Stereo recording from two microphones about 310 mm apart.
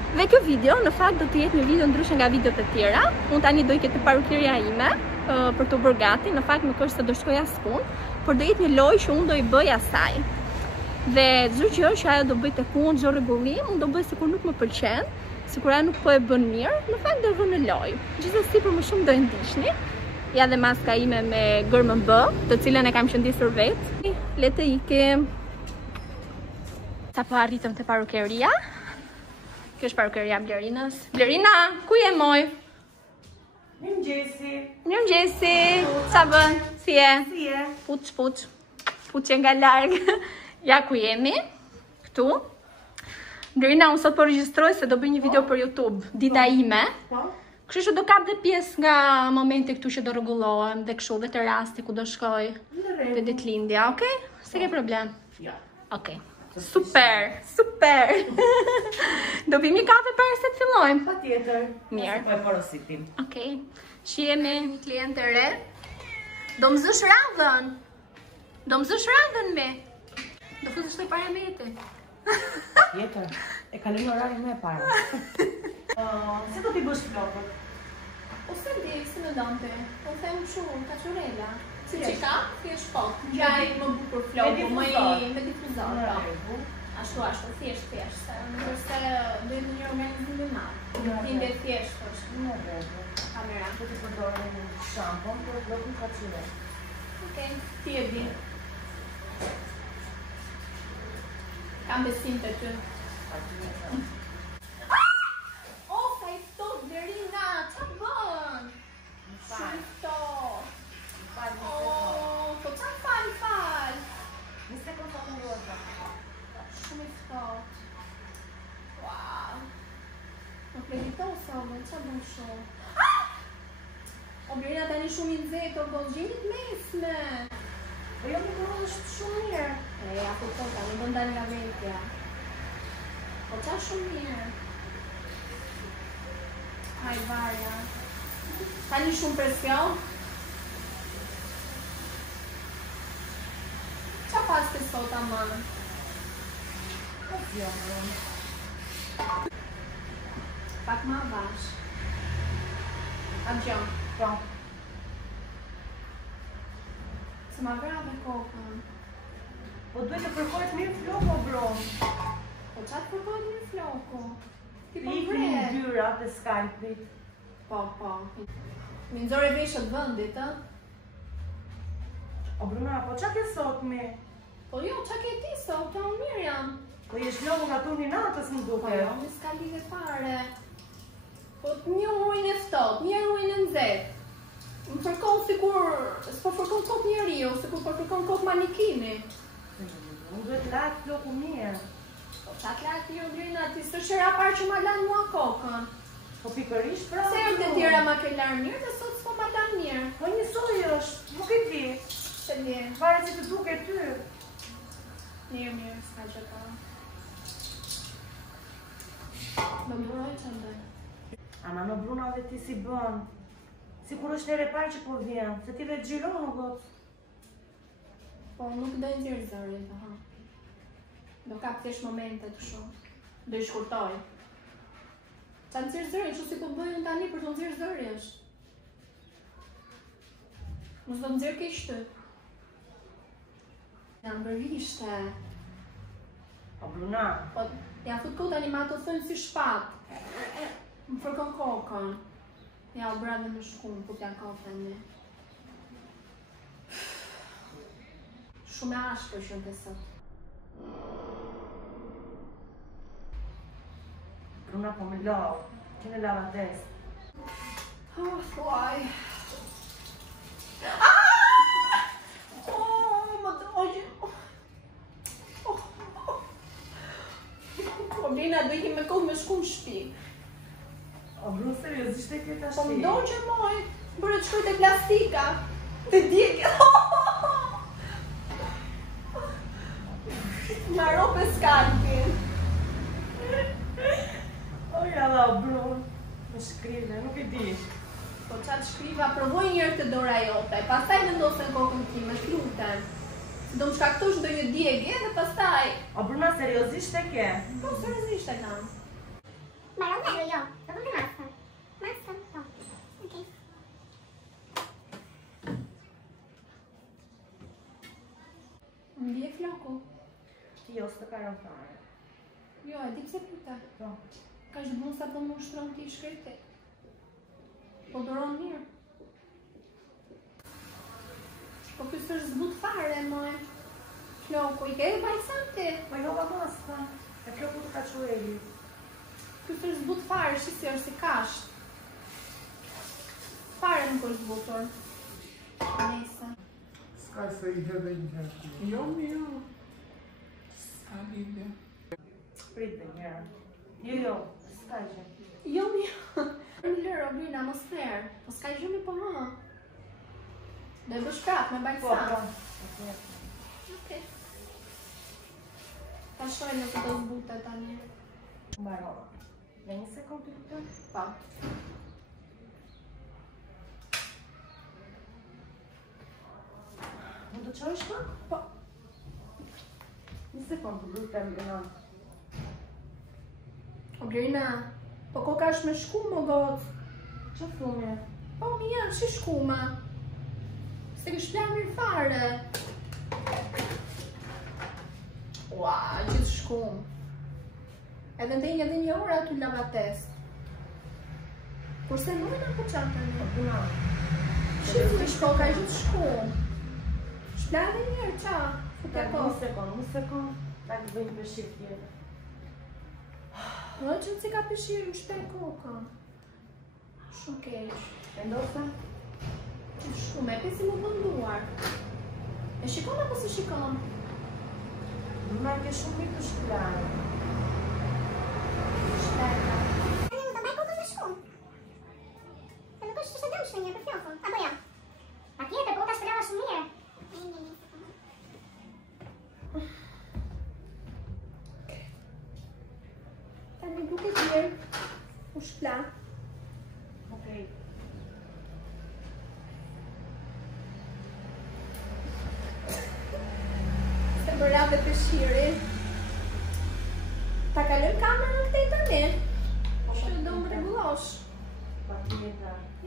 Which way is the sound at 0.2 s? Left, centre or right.
Centre.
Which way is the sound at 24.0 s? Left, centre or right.
Centre.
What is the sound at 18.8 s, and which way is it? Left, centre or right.
Speech, centre.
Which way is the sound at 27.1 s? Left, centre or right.
Centre.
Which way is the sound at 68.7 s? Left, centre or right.
Centre.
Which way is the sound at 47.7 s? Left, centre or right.
Centre.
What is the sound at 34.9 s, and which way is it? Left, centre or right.
A woman's voice, centre.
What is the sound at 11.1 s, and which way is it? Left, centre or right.
Speech, centre.